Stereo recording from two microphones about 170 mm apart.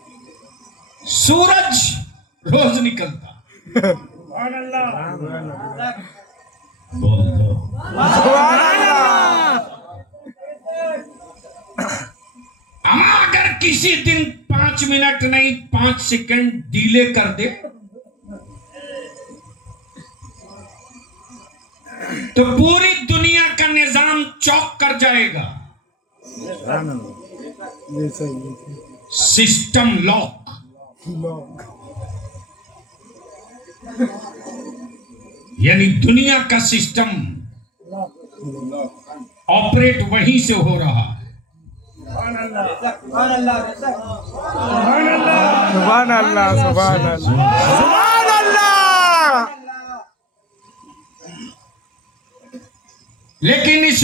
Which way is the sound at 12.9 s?
55° left (ahead or behind).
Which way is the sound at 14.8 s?
55° left (ahead or behind).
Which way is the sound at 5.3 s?
20° left (ahead or behind).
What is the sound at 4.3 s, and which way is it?
A man's voice, 55° right (ahead or behind).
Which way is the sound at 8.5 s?
80° left.